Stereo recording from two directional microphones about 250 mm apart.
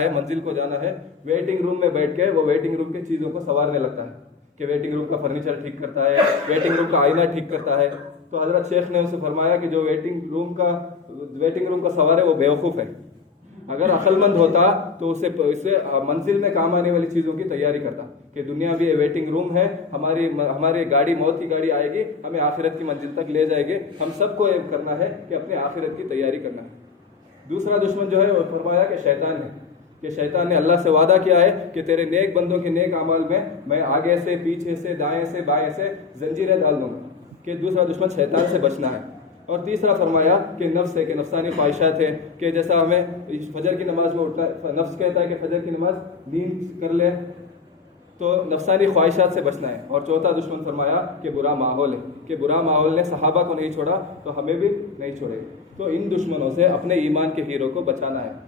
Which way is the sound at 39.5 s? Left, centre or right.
Right.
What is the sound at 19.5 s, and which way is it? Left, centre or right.
A man's voice, right.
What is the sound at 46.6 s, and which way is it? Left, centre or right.
A man's voice, right.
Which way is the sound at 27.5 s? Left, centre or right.
Right.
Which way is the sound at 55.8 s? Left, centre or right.
Right.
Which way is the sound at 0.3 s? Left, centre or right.
Right.